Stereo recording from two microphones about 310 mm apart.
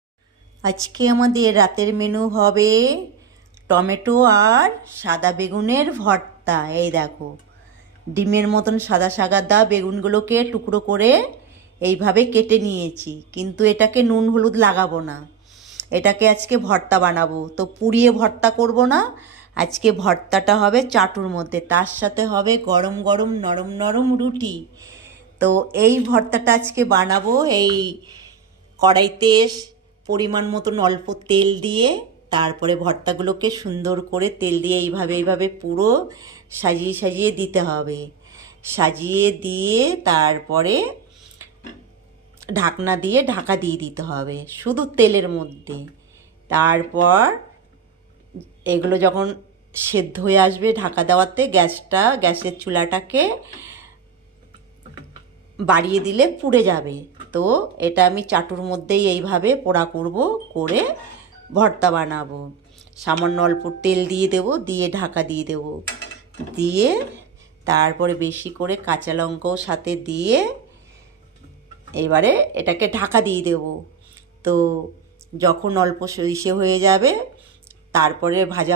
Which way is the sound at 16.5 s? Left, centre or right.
Right.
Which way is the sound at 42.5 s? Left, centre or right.
Centre.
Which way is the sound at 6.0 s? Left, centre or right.
Right.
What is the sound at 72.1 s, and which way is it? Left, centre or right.
Speech, centre.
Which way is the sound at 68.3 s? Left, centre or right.
Centre.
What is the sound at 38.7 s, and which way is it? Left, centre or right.
Speech, centre.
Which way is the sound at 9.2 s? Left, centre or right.
Right.